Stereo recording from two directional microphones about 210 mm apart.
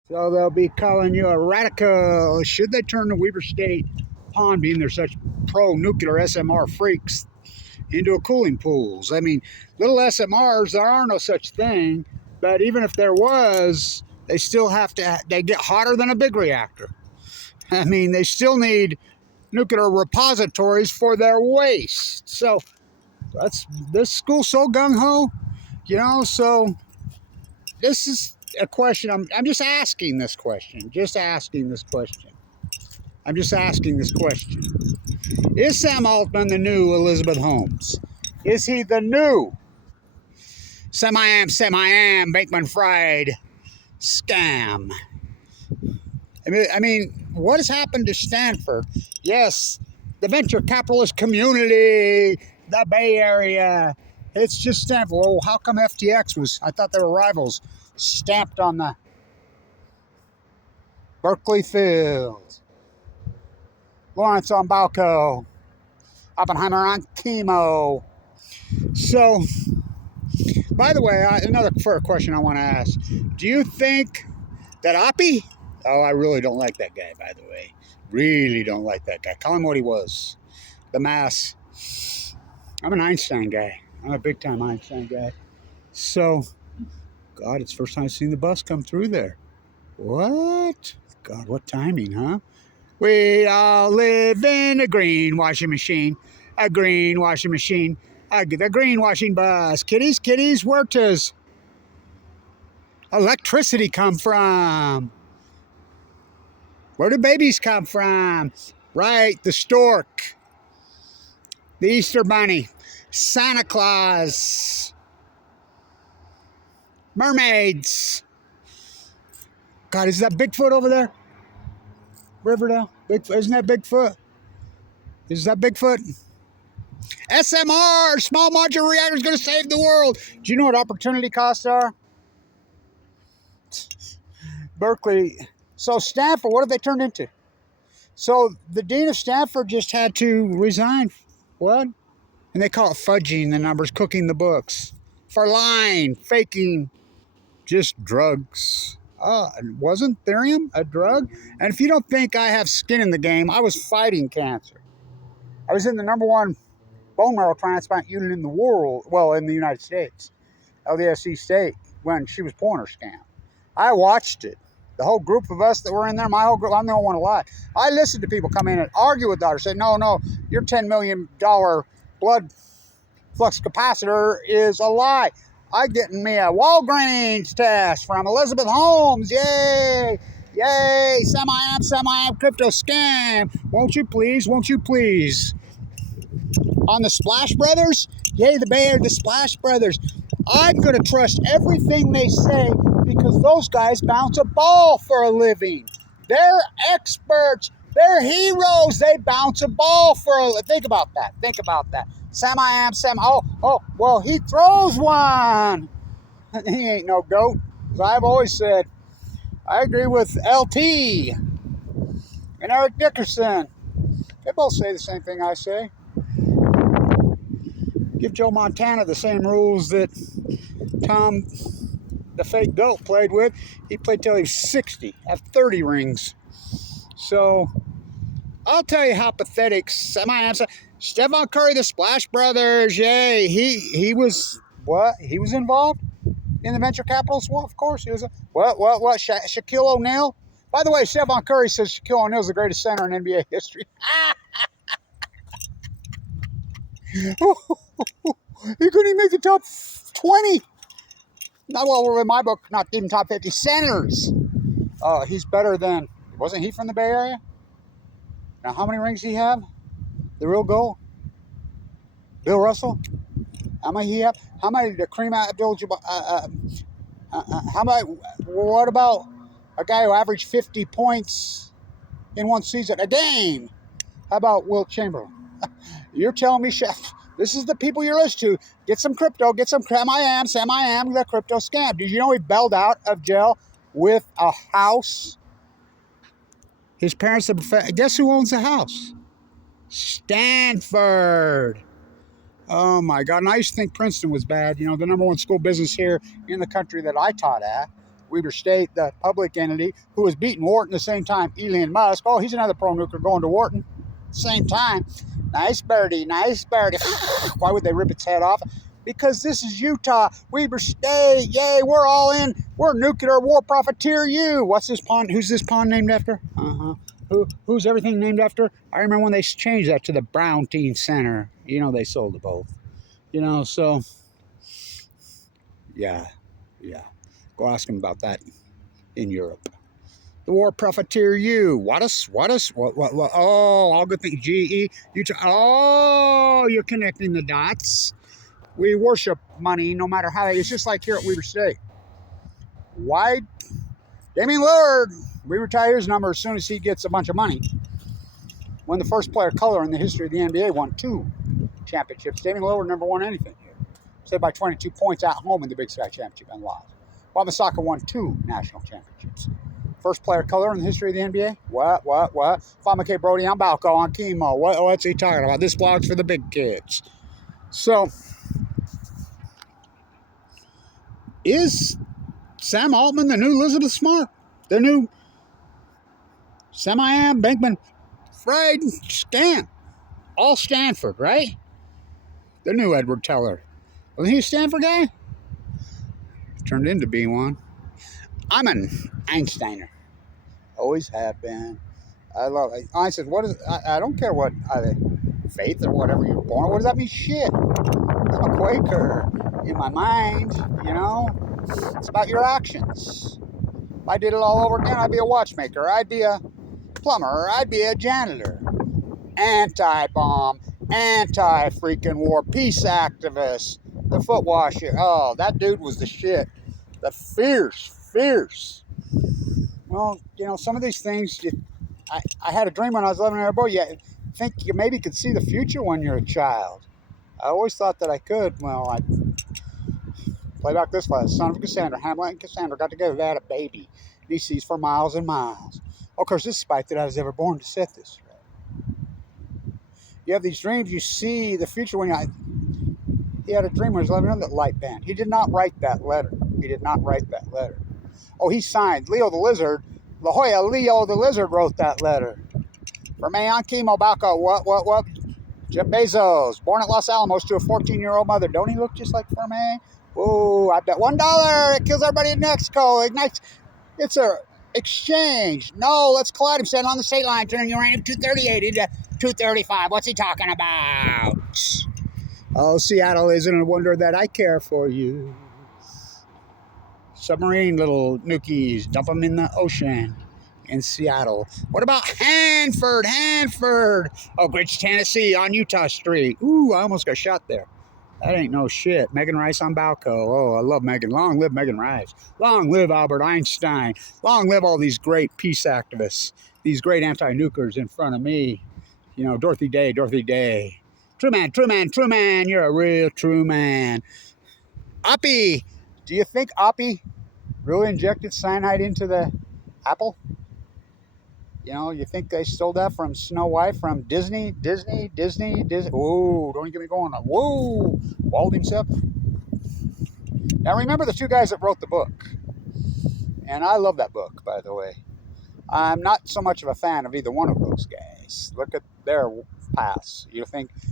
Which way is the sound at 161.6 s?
15° right (ahead or behind).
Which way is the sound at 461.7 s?
20° right (ahead or behind).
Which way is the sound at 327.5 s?
60° right (ahead or behind).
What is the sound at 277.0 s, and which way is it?
Speech, 25° right (ahead or behind).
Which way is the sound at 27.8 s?
45° right (ahead or behind).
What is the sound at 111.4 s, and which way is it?
Speech, 55° right (ahead or behind).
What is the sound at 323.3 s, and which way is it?
Speech, 60° right (ahead or behind).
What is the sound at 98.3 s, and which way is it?
Speech, 55° right (ahead or behind).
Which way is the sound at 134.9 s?
30° right (ahead or behind).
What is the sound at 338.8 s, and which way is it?
A man's voice, 35° right (ahead or behind).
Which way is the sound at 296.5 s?
15° right (ahead or behind).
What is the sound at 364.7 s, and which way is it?
Speech, 35° right (ahead or behind).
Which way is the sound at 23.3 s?
55° right (ahead or behind).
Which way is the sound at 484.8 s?
50° right (ahead or behind).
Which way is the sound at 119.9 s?
50° right (ahead or behind).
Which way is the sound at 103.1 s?
50° right (ahead or behind).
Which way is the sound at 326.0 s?
60° right (ahead or behind).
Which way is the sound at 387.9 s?
50° right (ahead or behind).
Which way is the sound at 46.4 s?
45° right (ahead or behind).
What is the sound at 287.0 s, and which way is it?
Speech, 60° right (ahead or behind).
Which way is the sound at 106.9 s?
45° right (ahead or behind).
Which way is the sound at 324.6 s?
55° right (ahead or behind).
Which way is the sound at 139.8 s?
40° right (ahead or behind).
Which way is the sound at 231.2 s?
55° right (ahead or behind).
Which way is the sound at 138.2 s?
15° right (ahead or behind).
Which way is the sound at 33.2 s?
50° right (ahead or behind).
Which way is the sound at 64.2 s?
10° right (ahead or behind).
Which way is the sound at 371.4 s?
40° right (ahead or behind).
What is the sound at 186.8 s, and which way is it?
Speech, 40° right (ahead or behind).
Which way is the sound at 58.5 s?
10° right (ahead or behind).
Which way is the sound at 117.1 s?
55° right (ahead or behind).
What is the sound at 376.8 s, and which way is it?
Speech, 40° right (ahead or behind).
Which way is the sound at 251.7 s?
25° right (ahead or behind).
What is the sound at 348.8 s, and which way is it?
Speech, 15° right (ahead or behind).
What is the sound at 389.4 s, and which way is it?
Speech, 25° right (ahead or behind).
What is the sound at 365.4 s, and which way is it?
Speech, 45° right (ahead or behind).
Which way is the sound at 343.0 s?
15° right (ahead or behind).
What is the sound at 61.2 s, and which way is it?
Speech, 15° right (ahead or behind).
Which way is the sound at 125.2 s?
55° right (ahead or behind).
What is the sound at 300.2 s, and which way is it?
Speech, 25° right (ahead or behind).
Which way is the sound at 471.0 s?
45° right (ahead or behind).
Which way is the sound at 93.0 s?
55° right (ahead or behind).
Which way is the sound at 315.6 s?
55° right (ahead or behind).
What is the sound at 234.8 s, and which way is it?
Speech, 25° right (ahead or behind).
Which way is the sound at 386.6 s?
50° right (ahead or behind).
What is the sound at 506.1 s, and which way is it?
Speech, 15° right (ahead or behind).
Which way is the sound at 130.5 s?
35° right (ahead or behind).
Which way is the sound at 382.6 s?
45° right (ahead or behind).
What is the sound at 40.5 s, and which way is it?
Speech, 50° right (ahead or behind).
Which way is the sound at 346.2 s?
20° right (ahead or behind).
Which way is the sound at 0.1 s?
20° right (ahead or behind).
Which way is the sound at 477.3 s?
55° right (ahead or behind).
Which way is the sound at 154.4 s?
25° right (ahead or behind).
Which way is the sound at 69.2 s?
55° right (ahead or behind).